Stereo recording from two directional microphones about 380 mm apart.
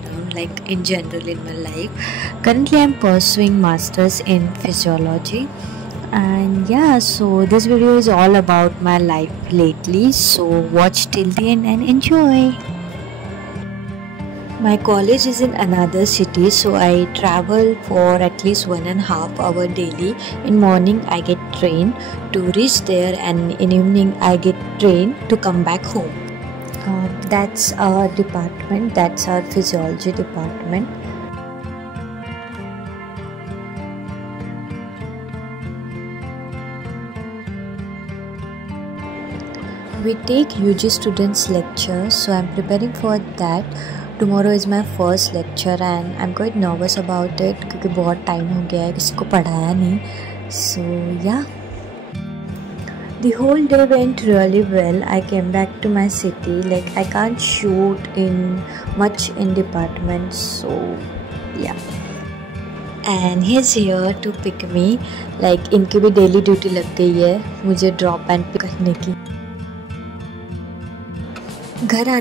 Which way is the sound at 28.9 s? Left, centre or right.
Centre.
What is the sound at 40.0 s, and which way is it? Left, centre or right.
A woman's voice, centre.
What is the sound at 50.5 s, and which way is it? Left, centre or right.
A woman's voice, centre.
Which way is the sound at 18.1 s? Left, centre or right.
Centre.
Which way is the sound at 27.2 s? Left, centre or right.
Centre.